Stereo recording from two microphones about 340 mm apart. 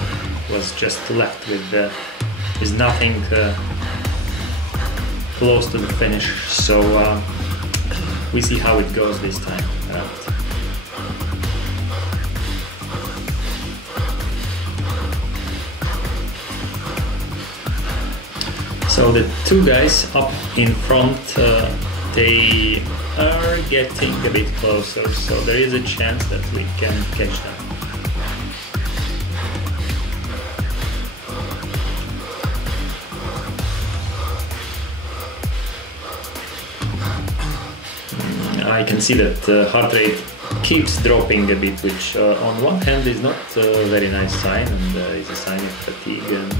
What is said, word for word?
was just left with the with nothing uh, close to the finish. So uh, we see how it goes this time. Uh, So the two guys up in front, uh, they are getting a bit closer, so there is a chance that we can catch them. I can see that uh, heart rate keeps dropping a bit, which uh, on one hand is not a very nice sign, and uh, is a sign of fatigue. And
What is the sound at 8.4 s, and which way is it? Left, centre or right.
Speech, left.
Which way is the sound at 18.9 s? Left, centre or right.
Left.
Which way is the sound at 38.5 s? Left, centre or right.
Left.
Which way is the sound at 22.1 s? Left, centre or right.
Left.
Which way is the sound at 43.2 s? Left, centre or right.
Left.